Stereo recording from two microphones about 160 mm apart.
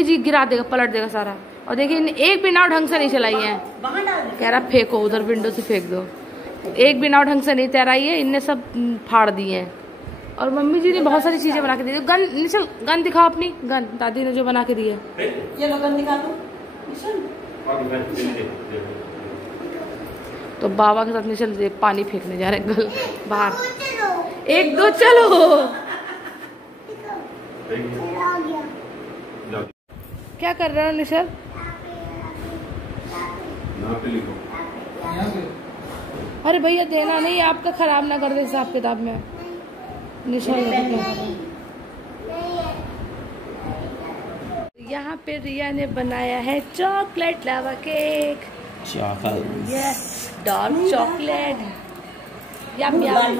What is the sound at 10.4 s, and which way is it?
A woman's voice, 15° right (ahead or behind).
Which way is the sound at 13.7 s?
25° left (ahead or behind).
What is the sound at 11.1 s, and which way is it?
A woman's voice, 15° left (ahead or behind).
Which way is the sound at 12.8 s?
5° left (ahead or behind).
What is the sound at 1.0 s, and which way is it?
A woman's voice, 15° left (ahead or behind).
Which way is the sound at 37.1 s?
45° right (ahead or behind).